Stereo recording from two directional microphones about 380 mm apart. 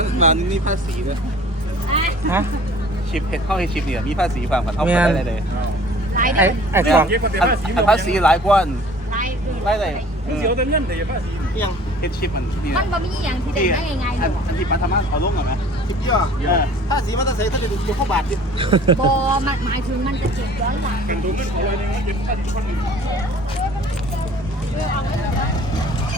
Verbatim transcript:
มานี่ภาษีเลยฮะชิปเห็ดเข้าให้ชิปเนี่ยมีภาษีฝั่งผัดเท่ากันได้เลยไอ้ไอ้ของภาษีหลายกว่าไล่เลยเสียวแต่เงินแต่อย่าภาษียังเห็ดชิปมันมันบ่มีอย่างที่ได้ง่ายๆอันที่ปัทมาเอาลงหรอไหมชิปเยอะภาษีมันจะเสียถ้าจะดูเกี่ยวกับบาทดิบ่หมายถึงมันจะเก็บย้อนหลังกันดูมันเอาไว้ในนั้นเก็บภาษีคนอื่น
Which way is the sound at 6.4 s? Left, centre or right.
Centre.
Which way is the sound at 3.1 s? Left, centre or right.
Centre.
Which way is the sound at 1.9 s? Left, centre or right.
Centre.